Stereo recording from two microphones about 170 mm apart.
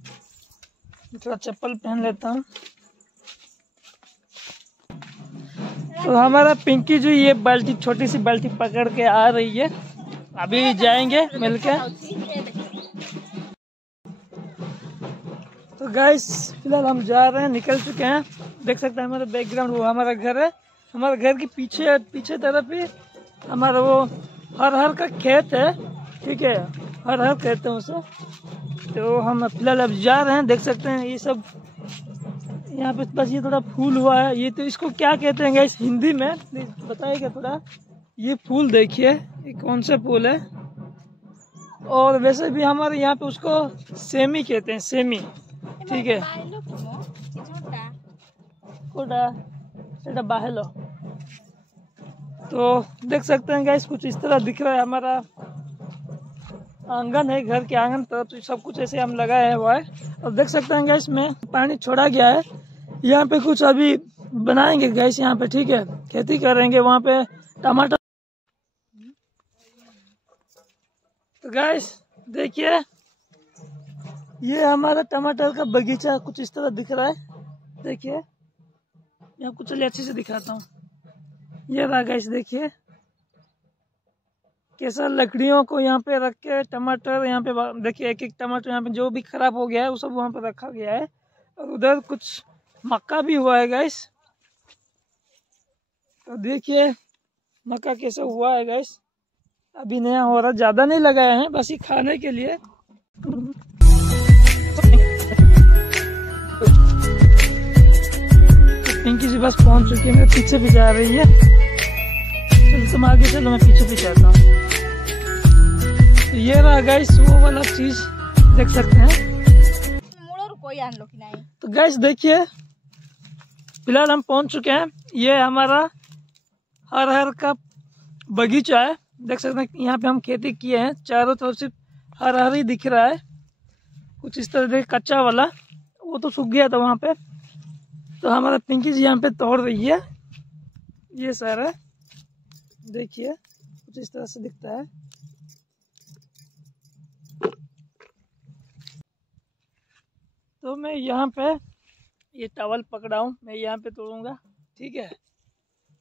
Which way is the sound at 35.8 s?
10° right (ahead or behind).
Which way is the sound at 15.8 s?
20° right (ahead or behind).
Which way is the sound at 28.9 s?
10° right (ahead or behind).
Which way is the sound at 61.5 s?
20° right (ahead or behind).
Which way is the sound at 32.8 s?
5° left (ahead or behind).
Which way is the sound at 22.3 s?
5° right (ahead or behind).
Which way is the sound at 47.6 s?
50° left (ahead or behind).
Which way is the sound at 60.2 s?
15° left (ahead or behind).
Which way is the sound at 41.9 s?
5° right (ahead or behind).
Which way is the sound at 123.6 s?
5° left (ahead or behind).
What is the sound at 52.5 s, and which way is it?
Speech, 5° right (ahead or behind).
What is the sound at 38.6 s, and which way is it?
Speech, 60° left (ahead or behind).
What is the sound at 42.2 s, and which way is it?
Speech, 20° right (ahead or behind).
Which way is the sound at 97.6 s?
40° right (ahead or behind).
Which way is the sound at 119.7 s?
Centre (ahead or behind).